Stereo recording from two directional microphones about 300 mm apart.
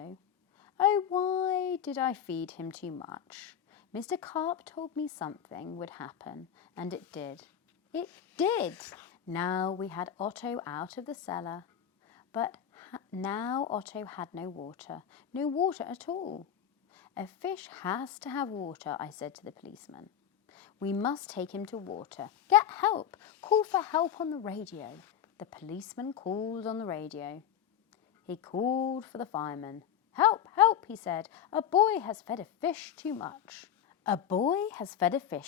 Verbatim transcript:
Oh, why did I feed him too much? Mister Carp told me something would happen, and it did. It did! Now we had Otto out of the cellar, but ha now Otto had no water, no water at all. A fish has to have water, I said to the policeman. We must take him to water. Get help! Call for help on the radio. The policeman called on the radio. He called for the fireman. Help, help, he said. A boy has fed a fish too much. A boy has fed a fish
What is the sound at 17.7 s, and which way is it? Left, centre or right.
A woman's voice, centre.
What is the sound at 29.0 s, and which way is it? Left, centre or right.
A woman's voice, centre.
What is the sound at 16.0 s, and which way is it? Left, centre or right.
A woman's voice, centre.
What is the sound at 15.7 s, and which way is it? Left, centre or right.
Speech, centre.